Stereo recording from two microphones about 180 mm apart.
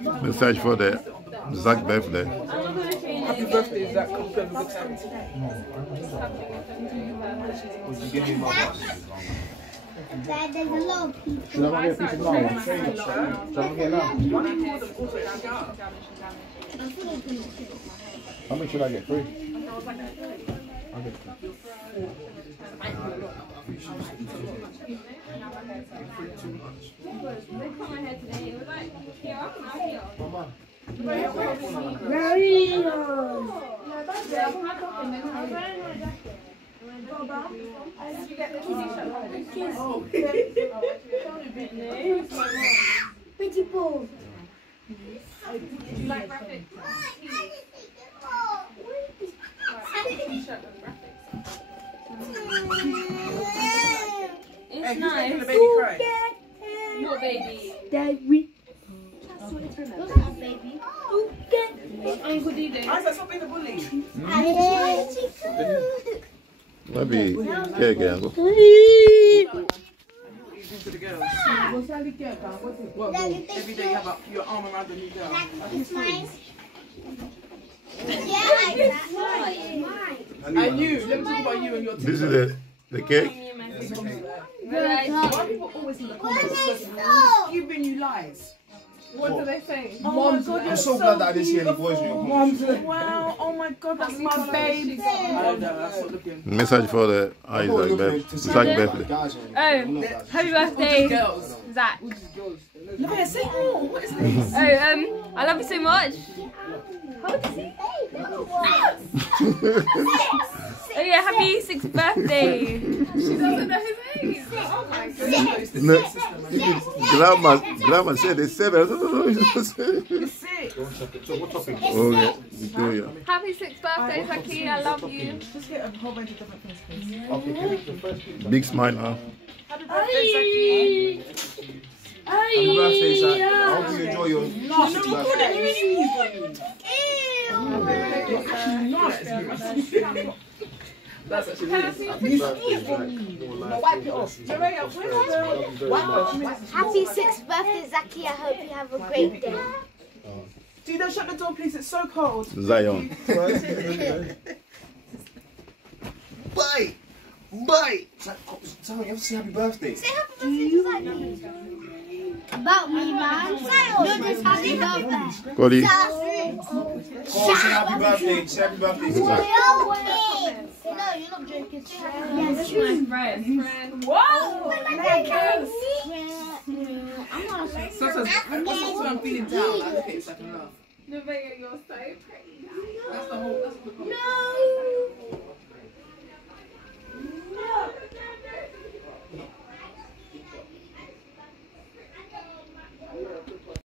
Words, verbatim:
Message for the Zach birthday. Happy birthday, Zach. Hope you have a good time. Give me my box. Dad, there's a lot of people. Should I get a piece of now? Should I get now? How many should I get? Three? I'll get three. Petit pauvre. Do you like graphics? It's hey, nice. The baby cry? What baby? Daddy. That's what it's remembered. What's baby? Uncle Didi. Why is that stop being a bully? Maybe care again. To the girls. What? Every day you have a, your arm around the new girl. It's nice. Yeah, it's mine. And you, let me talk about you and your team. This is the, the cake. Why people always in the comments giving you lies? What, what do they say? Oh Mom's my God, I'm so, so glad that I didn't see any boys with your Mom's wow, oh my God, that's my baby. Message for the Isaac birthday. Zach birthday. Oh, happy birthday, Zach. No, say more. What is this? Oh, um, I love you so much. How old is he? Oh yeah, happy sixth birthday. She doesn't know his age. Oh my goodness. No, grandma, grandma said it's seven. I don't know what you're saying. It's six. So what topic? Oh yeah. Happy sixth birthday, Zaki. I love you. Just get a whole bunch of different things, please. Okay. Big smile now. Happy birthday, Zaki. Happy birthday, Zaki. I hope you enjoy your sixth birthday. Ew. That's actually really no, wipe it off. Happy sixth birthday, Zaki. I hope you have a great day. Dude, don't shut the door, please. It's so cold. Zion. Bye. Bye. Tell me, you ever say happy birthday? Say happy birthday to Zaki. About me, man. No, this happy birthday. Cody. Oh, say happy birthday. Say happy birthday. No, you're not joking. Yes, this is my friend. What? I'm not saying. Sometimes I'm feeling down. I look at it second laugh. No, Vega, you're so pretty. That's the whole. That's the whole. No.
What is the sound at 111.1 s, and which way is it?
A woman's voice, centre (ahead or behind).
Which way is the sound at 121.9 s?
10° right (ahead or behind).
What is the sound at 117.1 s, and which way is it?
Speech, 15° right (ahead or behind).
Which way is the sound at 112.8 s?
20° right (ahead or behind).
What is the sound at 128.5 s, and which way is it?
Speech, 10° right (ahead or behind).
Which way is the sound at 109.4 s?
20° right (ahead or behind).